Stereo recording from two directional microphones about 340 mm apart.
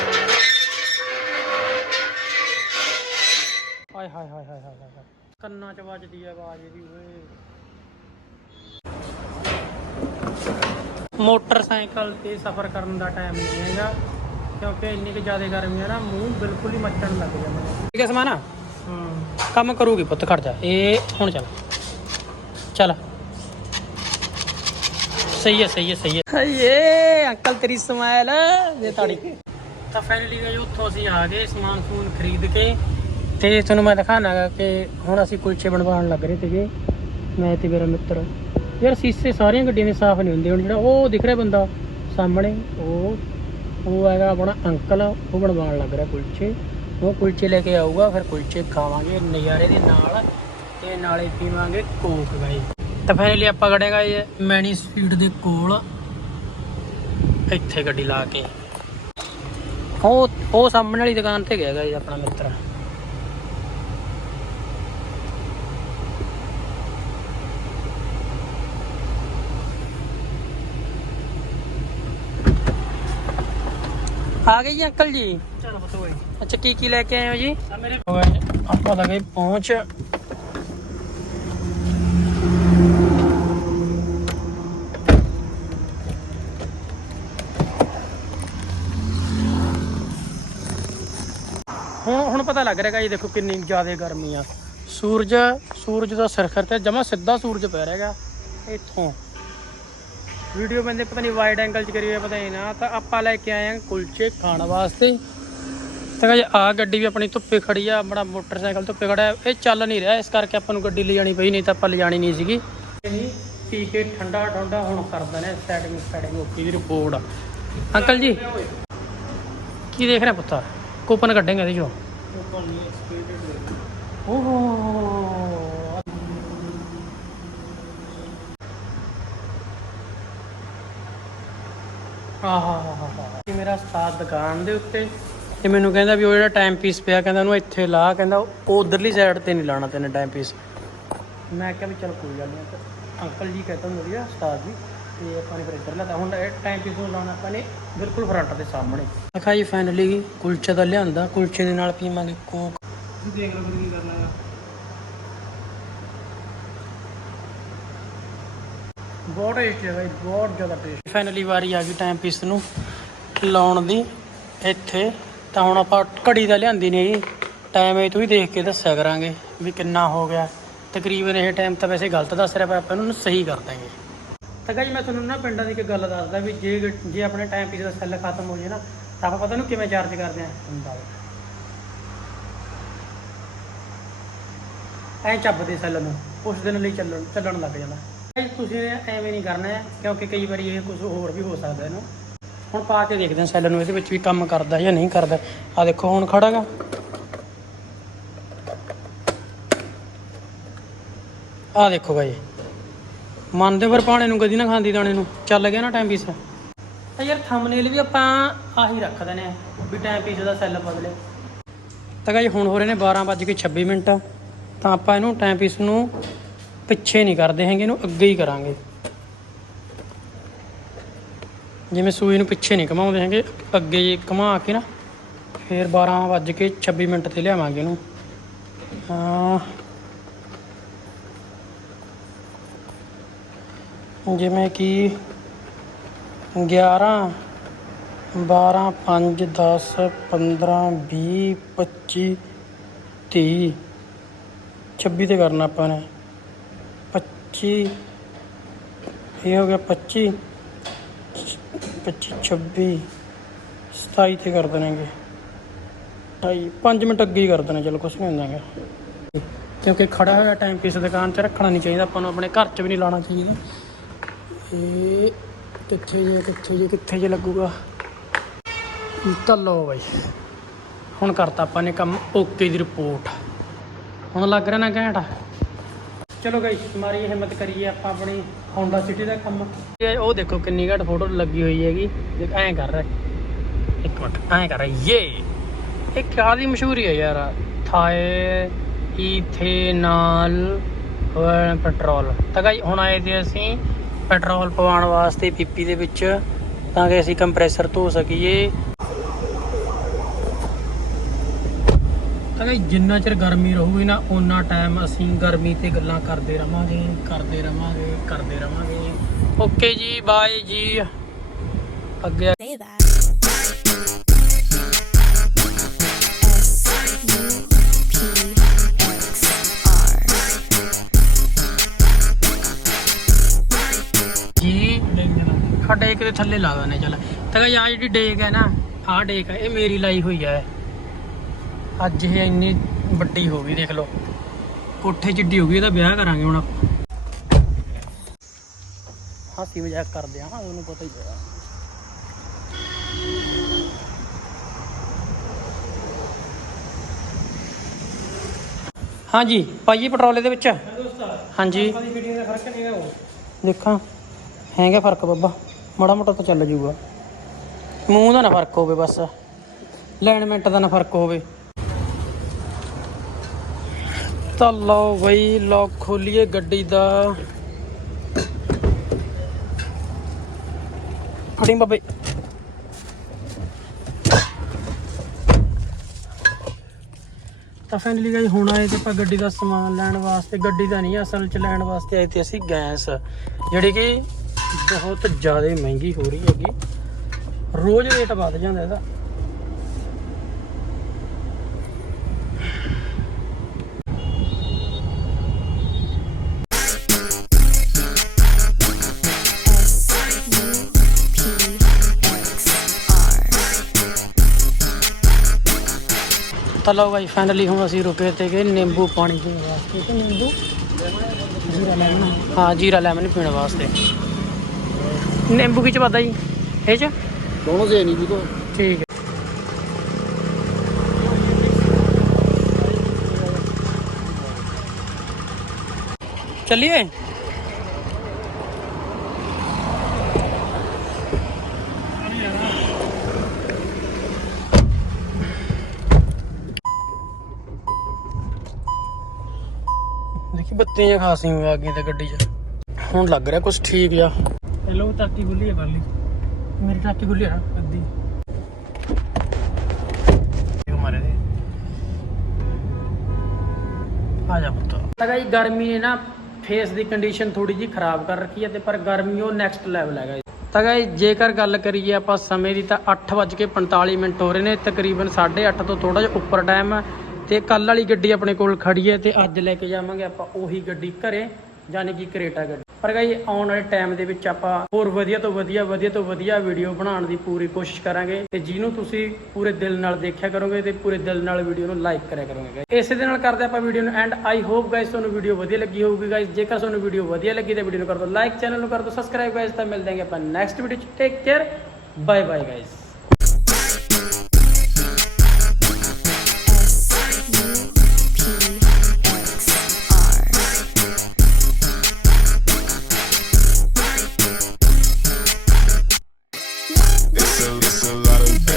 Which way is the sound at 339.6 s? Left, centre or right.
Centre.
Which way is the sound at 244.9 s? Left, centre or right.
Centre.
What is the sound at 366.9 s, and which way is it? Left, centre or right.
Speech, centre.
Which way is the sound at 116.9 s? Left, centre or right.
Centre.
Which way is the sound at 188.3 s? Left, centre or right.
Centre.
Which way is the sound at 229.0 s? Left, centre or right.
Centre.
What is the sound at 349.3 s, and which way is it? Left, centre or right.
A woman's voice, centre.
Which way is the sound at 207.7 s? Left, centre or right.
Centre.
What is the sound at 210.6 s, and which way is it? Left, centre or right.
Speech, centre.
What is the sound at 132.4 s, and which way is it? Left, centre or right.
Speech, centre.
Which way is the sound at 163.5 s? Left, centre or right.
Centre.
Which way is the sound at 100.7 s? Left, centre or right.
Centre.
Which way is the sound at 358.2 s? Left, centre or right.
Centre.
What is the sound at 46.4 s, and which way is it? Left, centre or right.
Speech, left.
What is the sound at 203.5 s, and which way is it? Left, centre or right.
A man's voice, centre.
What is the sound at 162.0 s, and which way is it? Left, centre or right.
Speech, centre.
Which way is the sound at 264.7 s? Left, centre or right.
Left.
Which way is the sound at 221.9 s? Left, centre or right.
Centre.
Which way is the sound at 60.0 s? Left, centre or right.
Centre.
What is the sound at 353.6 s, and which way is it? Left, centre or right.
Speech, centre.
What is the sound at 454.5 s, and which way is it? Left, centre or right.
Speech, centre.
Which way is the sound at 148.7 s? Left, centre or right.
Centre.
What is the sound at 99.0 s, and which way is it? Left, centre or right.
Speech, right.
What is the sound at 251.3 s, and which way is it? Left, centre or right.
Vehicle, centre.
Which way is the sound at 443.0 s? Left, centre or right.
Centre.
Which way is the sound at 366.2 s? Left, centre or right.
Left.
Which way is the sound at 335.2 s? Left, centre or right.
Centre.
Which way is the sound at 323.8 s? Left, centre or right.
Centre.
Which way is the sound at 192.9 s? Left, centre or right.
Centre.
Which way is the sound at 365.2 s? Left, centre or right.
Right.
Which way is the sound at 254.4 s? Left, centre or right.
Centre.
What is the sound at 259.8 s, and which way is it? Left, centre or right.
Speech, centre.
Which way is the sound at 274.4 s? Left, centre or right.
Centre.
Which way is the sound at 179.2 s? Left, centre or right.
Centre.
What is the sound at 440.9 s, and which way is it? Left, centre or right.
Speech, centre.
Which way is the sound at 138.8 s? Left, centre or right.
Centre.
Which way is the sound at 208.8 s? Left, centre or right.
Centre.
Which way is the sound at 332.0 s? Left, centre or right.
Centre.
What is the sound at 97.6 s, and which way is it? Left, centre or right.
Speech, centre.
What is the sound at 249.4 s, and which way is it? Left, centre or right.
A woman's voice, centre.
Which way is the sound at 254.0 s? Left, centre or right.
Centre.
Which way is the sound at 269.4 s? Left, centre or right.
Centre.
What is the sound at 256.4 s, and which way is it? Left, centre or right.
A man's voice, centre.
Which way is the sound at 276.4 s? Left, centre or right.
Centre.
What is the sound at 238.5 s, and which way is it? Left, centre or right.
Speech, centre.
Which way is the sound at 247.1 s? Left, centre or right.
Centre.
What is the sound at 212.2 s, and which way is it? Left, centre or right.
Speech, centre.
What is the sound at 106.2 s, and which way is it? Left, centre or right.
Speech, centre.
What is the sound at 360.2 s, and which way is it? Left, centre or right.
A woman's voice, centre.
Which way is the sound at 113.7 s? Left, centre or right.
Centre.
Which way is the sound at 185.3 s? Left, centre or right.
Centre.